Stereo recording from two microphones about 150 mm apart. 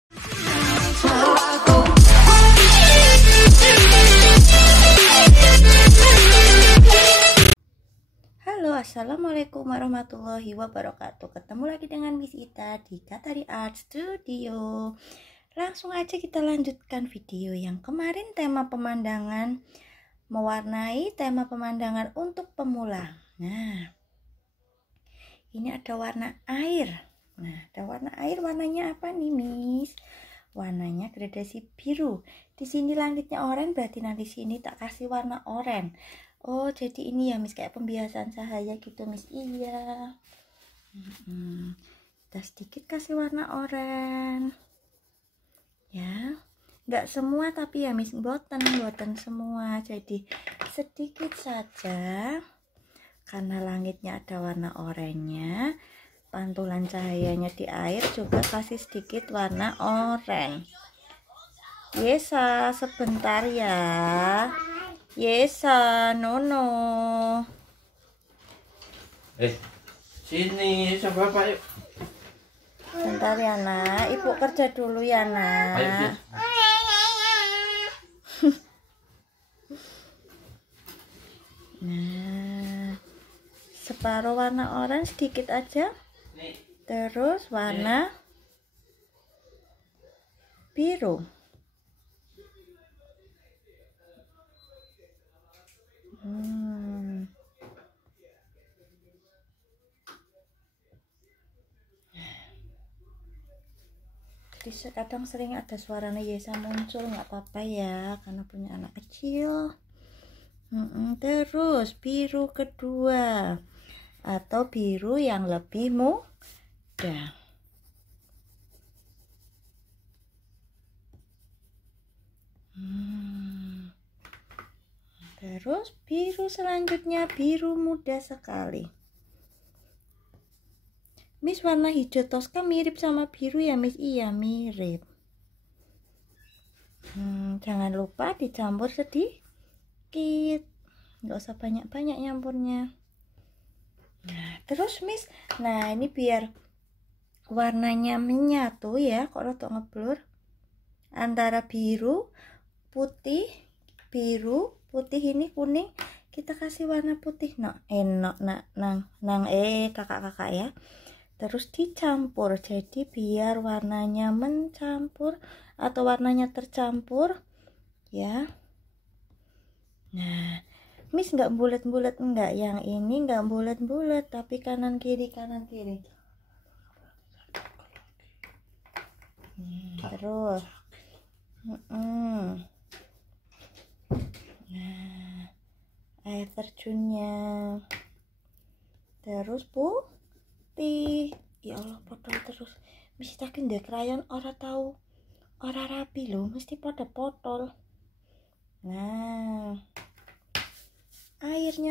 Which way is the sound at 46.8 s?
10° left (ahead or behind).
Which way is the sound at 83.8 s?
15° left (ahead or behind).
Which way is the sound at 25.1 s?
5° left (ahead or behind).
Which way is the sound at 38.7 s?
30° right (ahead or behind).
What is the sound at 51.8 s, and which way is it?
Speech, 10° right (ahead or behind).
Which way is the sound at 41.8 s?
20° left (ahead or behind).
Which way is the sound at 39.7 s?
5° right (ahead or behind).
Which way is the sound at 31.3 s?
5° left (ahead or behind).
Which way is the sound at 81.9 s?
15° left (ahead or behind).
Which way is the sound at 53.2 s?
15° left (ahead or behind).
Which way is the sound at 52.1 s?
Centre (ahead or behind).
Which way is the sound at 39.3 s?
5° left (ahead or behind).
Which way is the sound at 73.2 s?
15° left (ahead or behind).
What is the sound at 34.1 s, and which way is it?
Speech, centre (ahead or behind).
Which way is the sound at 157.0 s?
20° left (ahead or behind).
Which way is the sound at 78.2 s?
35° left (ahead or behind).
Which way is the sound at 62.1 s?
5° left (ahead or behind).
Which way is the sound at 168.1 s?
20° left (ahead or behind).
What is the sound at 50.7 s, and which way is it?
Speech, 25° right (ahead or behind).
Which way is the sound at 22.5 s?
5° left (ahead or behind).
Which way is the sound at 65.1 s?
5° left (ahead or behind).